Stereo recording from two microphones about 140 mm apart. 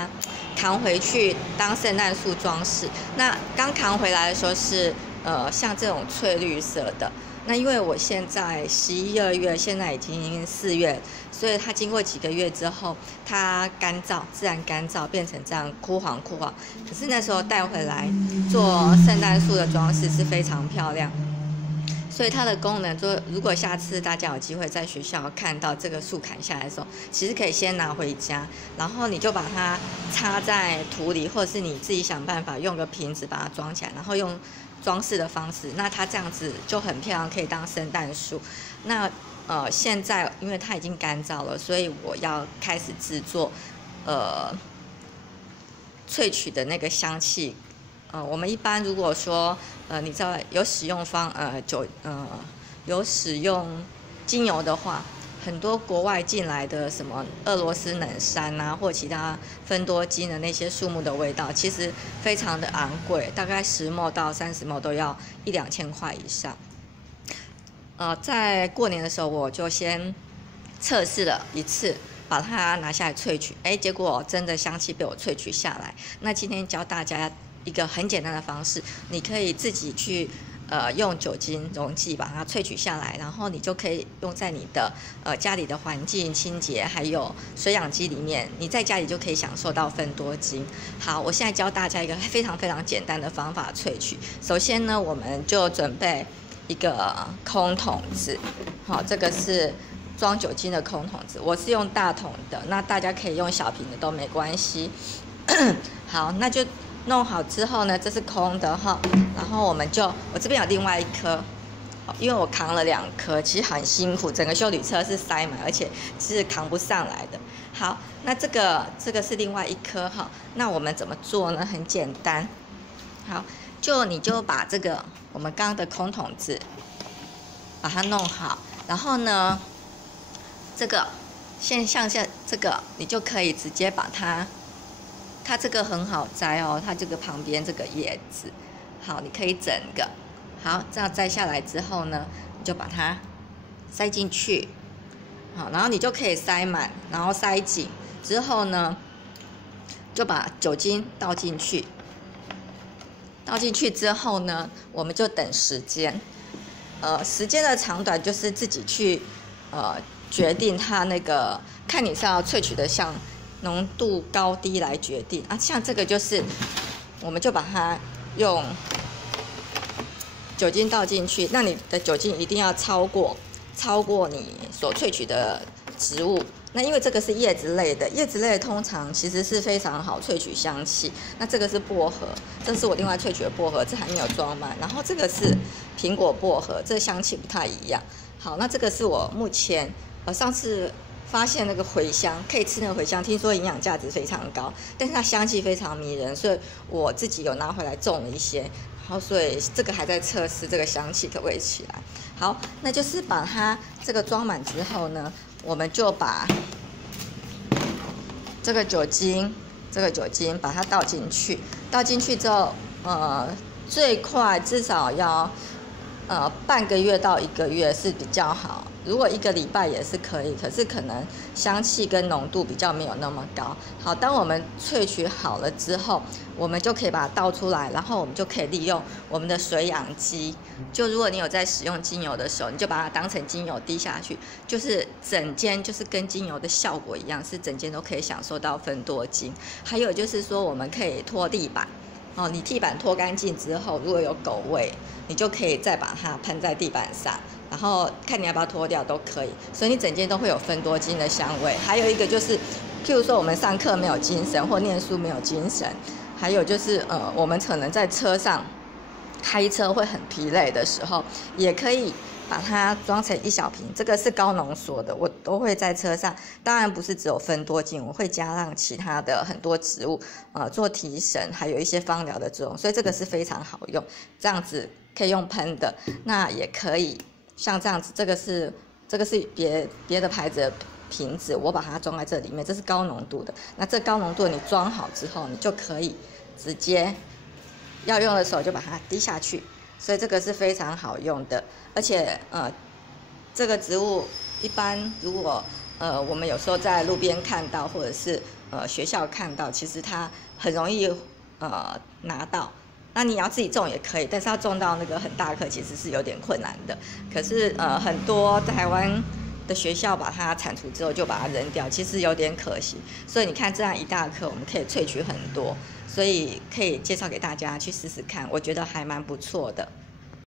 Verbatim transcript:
扛回去当圣诞树装饰。那刚扛回来的时候是呃像这种翠绿色的。那因为我现在十一二月，现在已经四月，所以它经过几个月之后，它干燥，自然干燥变成这样枯黄枯黄。可是那时候带回来做圣诞树的装饰是非常漂亮。所以它的功能，就如果下次大家有机会在学校看到这个树砍下来的时候，其实可以先拿回家，然后你就把它插在土里，或者是你自己想办法用个瓶子把它装起来，然后用装饰的方式，那它这样子就很漂亮，可以当圣诞树。那呃，现在因为它已经干燥了，所以我要开始制作呃萃取的那个香气。呃，我们一般如果说呃你在有使用方呃酒呃有使用精油的话，很多国外进来的什么俄罗斯冷杉啊，或其他芬多精的那些树木的味道，其实非常的昂贵，大概十毫升到三十毫升都要一两千块以上。呃，在过年的时候我就先测试了一次，把它拿下来萃取，哎，结果真的香气被我萃取下来。那今天教大家一个很简单的方式，你可以自己去呃用酒精溶剂把它萃取下来，然后你就可以用在你的呃家里的环境清洁，还有水养机里面，你在家里就可以享受到芬多精。好，我现在教大家一个非常非常简单的方法萃取。首先呢，我们就准备一个空桶子，好，这个是装酒精的空桶子，我是用大桶的，那大家可以用小瓶的都没关系。好，那就弄好之后呢，这是空的哈，然后我们就我这边有另外一颗，因为我扛了两颗，其实很辛苦，整个休旅车是塞满，而且是扛不上来的。好，那这个这个是另外一颗哈，那我们怎么做呢？很简单，好，就你就把这个我们刚刚的空桶子把它弄好，然后呢，这个现像像这个，你就可以直接把它。它这个很好摘哦，它这个旁边这个叶子，好，你可以整个，好，这样摘下来之后呢，你就把它塞进去，好，然后你就可以塞满，然后塞紧，之后呢，就把酒精倒进去，倒进去之后呢，我们就等时间，呃，时间的长短就是自己去呃决定它那个，看你是要萃取的像。浓度高低来决定啊，像这个就是，我们就把它用 酒精倒进去，那你的酒精一定要超过超过你所萃取的植物。那因为这个是叶子类的，叶子类通常其实是非常好萃取香气。那这个是薄荷，这是我另外萃取的薄荷，这还没有装满。然后这个是苹果薄荷，这香气不太一样。好，那这个是我目前呃上次发现那个茴香，可以吃那个茴香，听说营养价值非常高，但是它香气非常迷人，所以我自己有拿回来种了一些。然后所以这个还在测试这个香气可不可以起来。好，那就是把它这个装满之后呢，我们就把这个酒精，这个酒精把它倒进去。倒进去之后，呃，最快至少要呃半个月到一个月是比较好。如果一个礼拜也是可以，可是可能香气跟浓度比较没有那么高。好，当我们萃取好了之后，我们就可以把它倒出来，然后我们就可以利用我们的水养机。就如果你有在使用精油的时候，你就把它当成精油滴下去，就是整间就是跟精油的效果一样，是整间都可以享受到芬多精。还有就是说，我们可以拖地板。哦，你地板拖干净之后，如果有狗味，你就可以再把它喷在地板上，然后看你要不要脱掉都可以，所以你整间都会有芬多精的香味。还有一个就是，譬如说我们上课没有精神，或念书没有精神，还有就是呃，我们可能在车上开车会很疲累的时候，也可以把它装成一小瓶，这个是高浓缩的，我都会在车上。当然不是只有芬多精，我会加上其他的很多植物，呃，做提神，还有一些芳疗的作用，所以这个是非常好用。这样子可以用喷的，那也可以像这样子，这个是这个是别别的牌子的瓶子，我把它装在这里面，这是高浓度的。那这高浓度你装好之后，你就可以直接要用的时候就把它滴下去。所以这个是非常好用的，而且呃，这个植物一般如果呃我们有时候在路边看到，或者是呃学校看到，其实它很容易呃拿到。那你要自己种也可以，但是要种到那个很大棵，其实是有点困难的。可是呃很多台湾的学校把它铲除之后就把它扔掉，其实有点可惜。所以你看这样一大颗，我们可以萃取很多。所以可以介绍给大家去试试看，我觉得还蛮不错的。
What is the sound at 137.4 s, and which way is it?
A woman's voice, 15° left (ahead or behind).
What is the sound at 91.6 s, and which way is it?
A woman's voice, 10° left (ahead or behind).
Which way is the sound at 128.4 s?
15° left (ahead or behind).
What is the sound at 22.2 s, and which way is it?
Speech, 20° left (ahead or behind).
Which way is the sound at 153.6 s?
5° left (ahead or behind).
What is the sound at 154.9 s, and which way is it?
Speech, 10° left (ahead or behind).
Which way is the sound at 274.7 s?
20° left (ahead or behind).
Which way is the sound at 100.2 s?
10° right (ahead or behind).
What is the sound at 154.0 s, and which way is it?
Speech, 15° right (ahead or behind).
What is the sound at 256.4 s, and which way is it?
Speech, 15° left (ahead or behind).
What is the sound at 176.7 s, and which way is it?
A woman's voice, 20° left (ahead or behind).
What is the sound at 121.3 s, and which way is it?
A woman's voice, 15° right (ahead or behind).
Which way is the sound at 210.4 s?
15° left (ahead or behind).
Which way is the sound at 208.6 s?
10° left (ahead or behind).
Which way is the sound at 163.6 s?
15° left (ahead or behind).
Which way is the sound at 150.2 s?
20° left (ahead or behind).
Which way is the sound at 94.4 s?
Centre (ahead or behind).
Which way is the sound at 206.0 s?
15° left (ahead or behind).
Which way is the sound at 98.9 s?
Centre (ahead or behind).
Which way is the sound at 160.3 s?
15° left (ahead or behind).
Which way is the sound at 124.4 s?
15° left (ahead or behind).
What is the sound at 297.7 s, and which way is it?
A woman's voice, 10° left (ahead or behind).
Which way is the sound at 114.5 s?
Centre (ahead or behind).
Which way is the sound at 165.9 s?
5° left (ahead or behind).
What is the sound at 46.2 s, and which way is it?
Speech, 10° left (ahead or behind).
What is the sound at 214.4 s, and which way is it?
A woman's voice, 20° left (ahead or behind).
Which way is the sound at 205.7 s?
10° left (ahead or behind).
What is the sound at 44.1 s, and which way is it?
A woman's voice, 10° left (ahead or behind).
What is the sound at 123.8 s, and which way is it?
A woman's voice, 5° right (ahead or behind).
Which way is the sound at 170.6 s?
20° left (ahead or behind).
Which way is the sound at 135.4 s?
10° left (ahead or behind).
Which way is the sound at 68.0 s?
10° left (ahead or behind).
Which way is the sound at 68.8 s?
10° left (ahead or behind).